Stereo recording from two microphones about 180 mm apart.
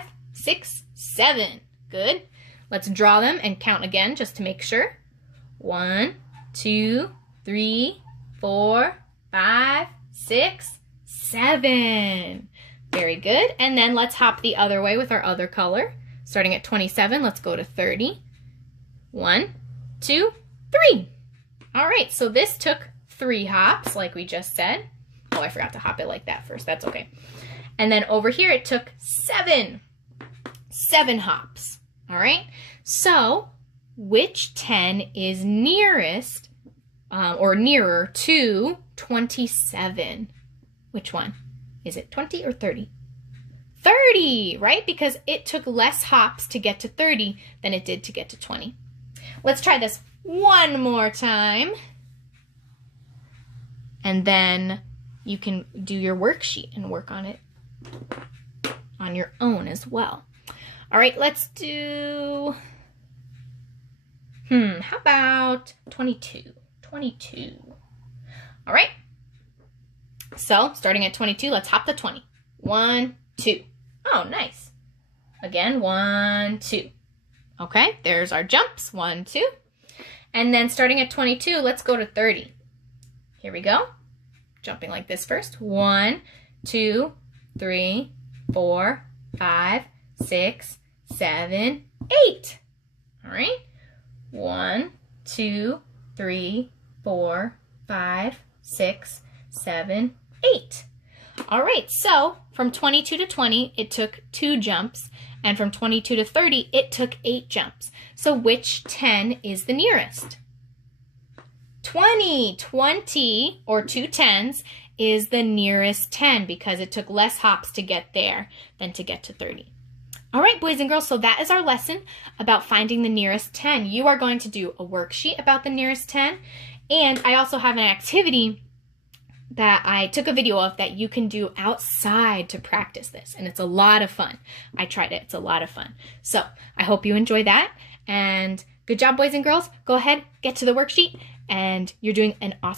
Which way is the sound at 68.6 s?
55° right (ahead or behind).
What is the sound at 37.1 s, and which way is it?
A woman's voice, 60° right (ahead or behind).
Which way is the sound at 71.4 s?
35° right (ahead or behind).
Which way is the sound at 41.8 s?
55° right (ahead or behind).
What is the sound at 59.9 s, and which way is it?
A woman's voice, 45° right (ahead or behind).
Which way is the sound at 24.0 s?
60° right (ahead or behind).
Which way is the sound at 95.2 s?
85° right.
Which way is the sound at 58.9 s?
40° right (ahead or behind).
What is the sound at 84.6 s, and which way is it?
A woman's voice, 65° right (ahead or behind).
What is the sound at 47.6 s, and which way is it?
A woman's voice, 45° right (ahead or behind).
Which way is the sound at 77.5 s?
25° right (ahead or behind).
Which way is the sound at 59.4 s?
65° right (ahead or behind).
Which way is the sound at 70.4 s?
40° right (ahead or behind).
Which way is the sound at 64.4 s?
65° right (ahead or behind).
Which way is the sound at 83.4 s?
80° right.